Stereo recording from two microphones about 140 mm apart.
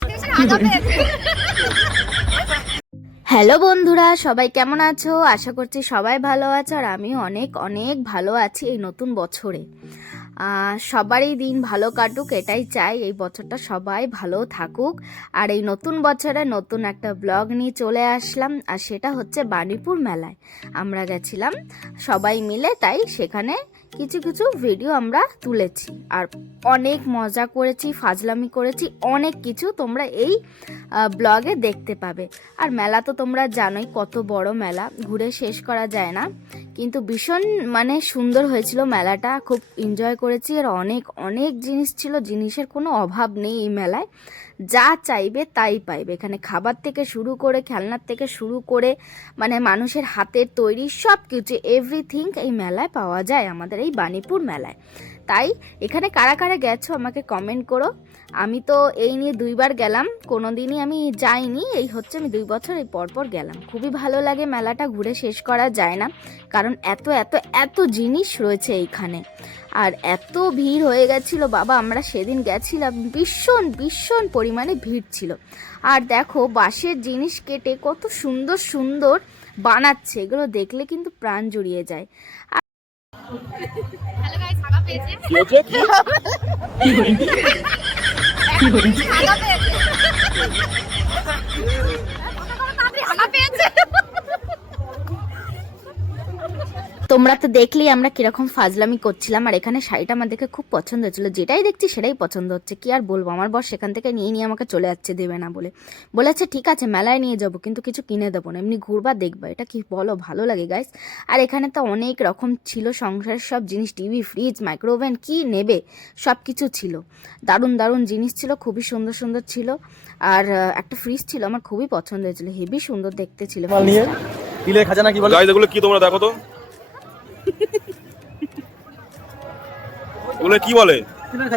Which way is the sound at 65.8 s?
25° left (ahead or behind).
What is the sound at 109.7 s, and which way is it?
Speech, 30° left (ahead or behind).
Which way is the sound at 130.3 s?
5° left (ahead or behind).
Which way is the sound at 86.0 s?
15° right (ahead or behind).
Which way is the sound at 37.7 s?
25° left (ahead or behind).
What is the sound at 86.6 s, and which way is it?
Speech, centre (ahead or behind).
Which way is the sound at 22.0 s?
25° left (ahead or behind).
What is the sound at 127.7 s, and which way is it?
Speech, 10° right (ahead or behind).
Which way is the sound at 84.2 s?
Centre (ahead or behind).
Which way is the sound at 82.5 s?
25° left (ahead or behind).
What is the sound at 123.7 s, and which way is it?
A man's voice, 15° right (ahead or behind).